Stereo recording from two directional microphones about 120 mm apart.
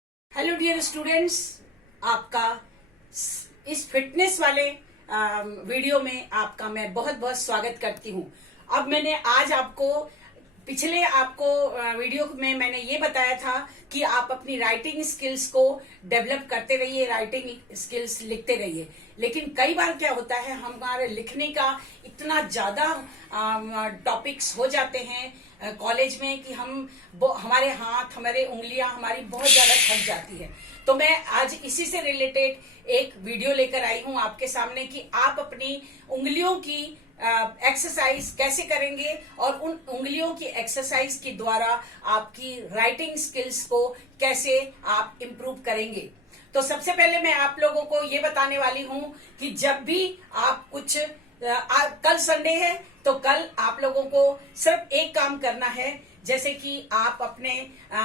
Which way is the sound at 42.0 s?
25° right (ahead or behind).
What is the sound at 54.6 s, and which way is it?
Speech, 25° right (ahead or behind).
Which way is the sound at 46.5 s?
25° right (ahead or behind).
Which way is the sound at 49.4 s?
25° right (ahead or behind).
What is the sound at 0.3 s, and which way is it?
A woman's voice, 30° right (ahead or behind).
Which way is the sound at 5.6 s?
30° right (ahead or behind).